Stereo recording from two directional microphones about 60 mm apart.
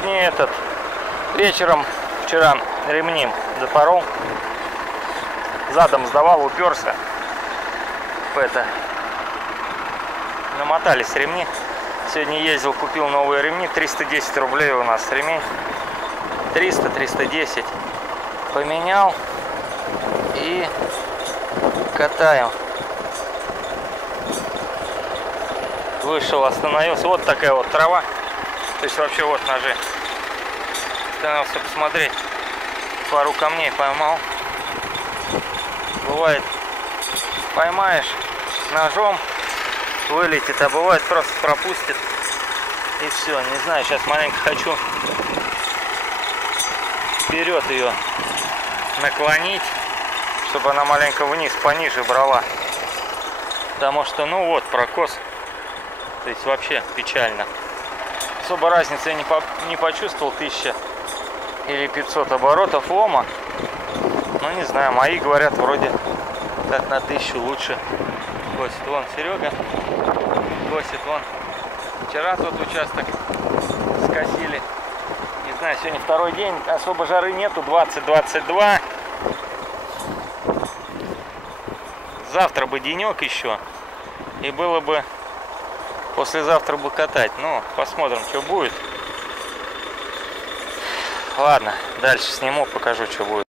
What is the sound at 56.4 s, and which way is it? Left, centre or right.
Speech, centre.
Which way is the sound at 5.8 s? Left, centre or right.
Centre.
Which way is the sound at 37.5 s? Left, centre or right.
Centre.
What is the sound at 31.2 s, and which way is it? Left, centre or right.
Speech, centre.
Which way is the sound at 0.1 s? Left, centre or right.
Right.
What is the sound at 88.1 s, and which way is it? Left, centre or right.
Speech, right.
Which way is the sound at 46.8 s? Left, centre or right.
Left.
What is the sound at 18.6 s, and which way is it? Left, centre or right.
Speech, centre.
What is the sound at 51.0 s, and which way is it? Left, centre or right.
Speech, left.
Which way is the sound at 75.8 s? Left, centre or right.
Right.